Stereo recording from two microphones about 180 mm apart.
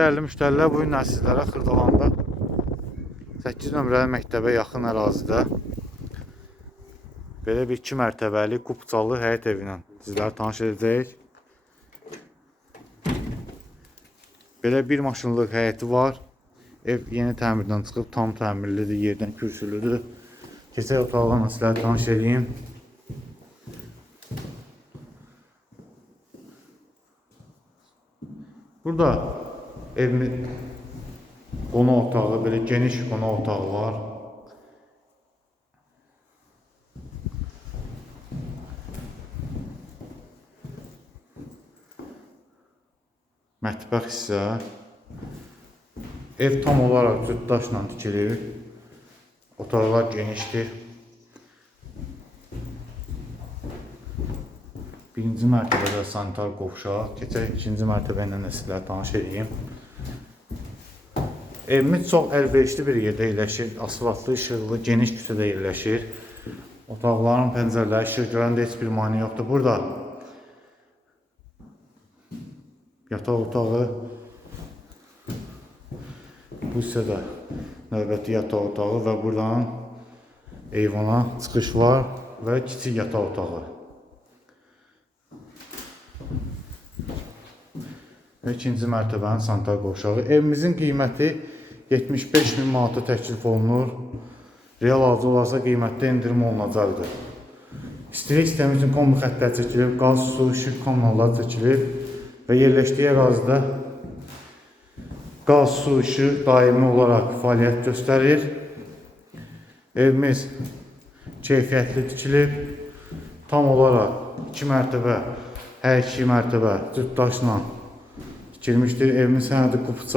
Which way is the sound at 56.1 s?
10° right (ahead or behind).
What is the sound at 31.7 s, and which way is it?
A man's voice, 5° right (ahead or behind).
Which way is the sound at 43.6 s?
5° right (ahead or behind).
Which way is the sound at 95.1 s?
15° right (ahead or behind).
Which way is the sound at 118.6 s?
10° right (ahead or behind).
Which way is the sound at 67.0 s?
5° right (ahead or behind).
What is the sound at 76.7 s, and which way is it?
A man's voice, 10° right (ahead or behind).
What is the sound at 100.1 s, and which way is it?
A man's voice, 15° right (ahead or behind).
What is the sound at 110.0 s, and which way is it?
A man's voice, 10° right (ahead or behind).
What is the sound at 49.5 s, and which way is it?
Speech, 5° right (ahead or behind).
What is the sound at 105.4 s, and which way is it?
A man's voice, centre (ahead or behind).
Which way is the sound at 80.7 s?
10° right (ahead or behind).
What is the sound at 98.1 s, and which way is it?
Speech, 10° right (ahead or behind).